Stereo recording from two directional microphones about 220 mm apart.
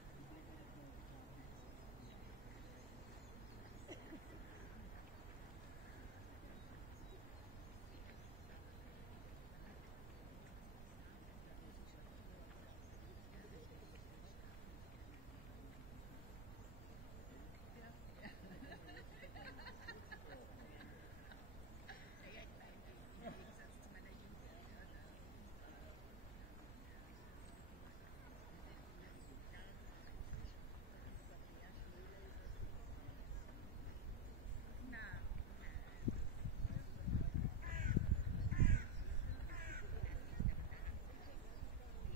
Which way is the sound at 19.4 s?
45° left (ahead or behind).